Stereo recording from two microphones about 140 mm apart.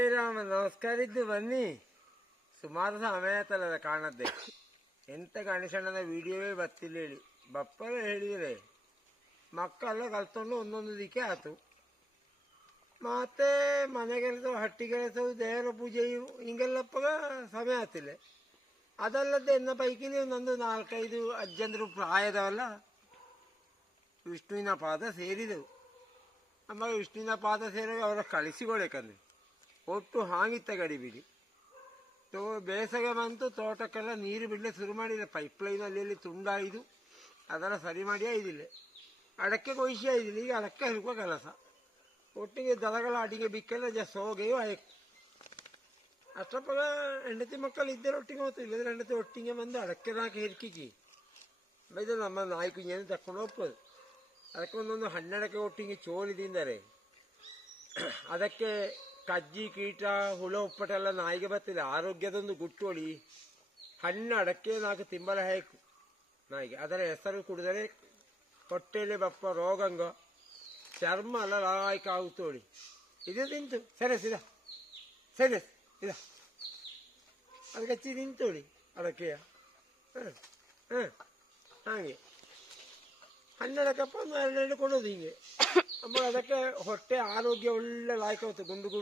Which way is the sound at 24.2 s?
Centre (ahead or behind).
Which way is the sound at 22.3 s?
Centre (ahead or behind).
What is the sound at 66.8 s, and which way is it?
A man's voice, 20° right (ahead or behind).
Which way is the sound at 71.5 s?
5° right (ahead or behind).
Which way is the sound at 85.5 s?
5° left (ahead or behind).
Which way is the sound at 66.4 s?
20° right (ahead or behind).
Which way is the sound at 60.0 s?
15° right (ahead or behind).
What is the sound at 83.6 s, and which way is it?
A man's voice, 30° right (ahead or behind).